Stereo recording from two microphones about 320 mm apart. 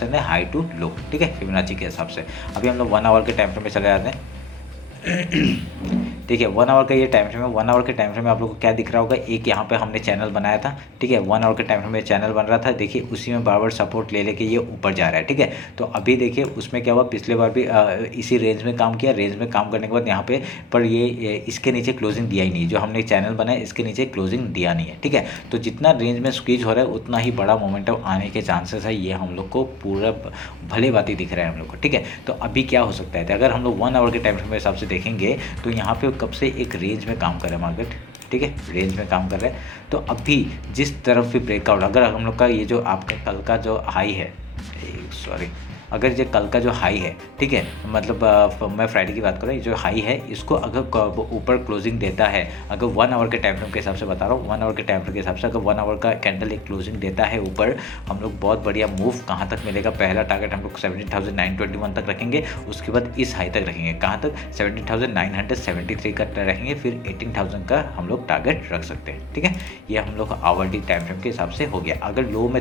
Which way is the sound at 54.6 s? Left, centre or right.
Centre.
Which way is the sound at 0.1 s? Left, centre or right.
Centre.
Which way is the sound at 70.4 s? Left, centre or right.
Centre.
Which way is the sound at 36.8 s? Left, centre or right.
Centre.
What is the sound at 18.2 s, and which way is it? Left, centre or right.
Speech, centre.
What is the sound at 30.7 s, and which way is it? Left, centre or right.
Speech, centre.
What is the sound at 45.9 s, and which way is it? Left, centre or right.
Speech, centre.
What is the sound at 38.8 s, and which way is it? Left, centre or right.
Speech, centre.